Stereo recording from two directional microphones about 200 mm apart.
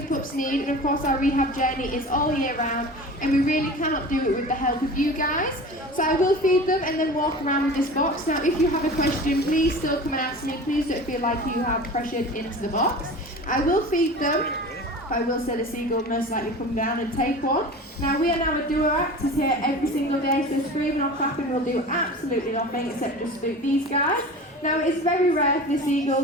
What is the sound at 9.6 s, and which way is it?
A woman's voice, 45° left (ahead or behind).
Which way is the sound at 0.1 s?
40° left (ahead or behind).